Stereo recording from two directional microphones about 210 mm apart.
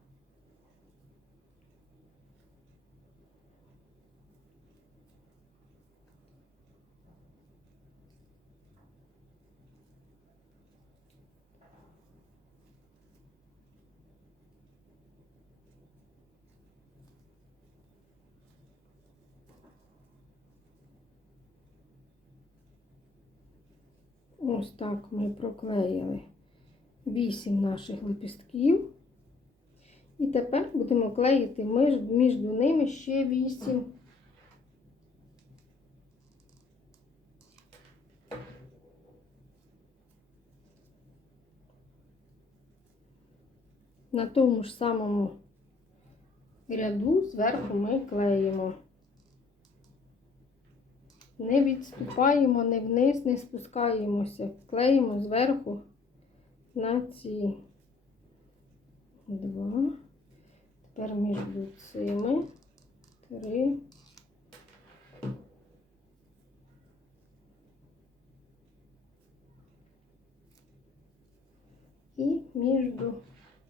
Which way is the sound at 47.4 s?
40° left (ahead or behind).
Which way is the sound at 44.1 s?
25° left (ahead or behind).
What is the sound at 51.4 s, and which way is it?
A woman's voice, 40° left (ahead or behind).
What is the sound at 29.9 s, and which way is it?
A woman's voice, 30° left (ahead or behind).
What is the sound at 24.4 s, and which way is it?
Speech, 25° left (ahead or behind).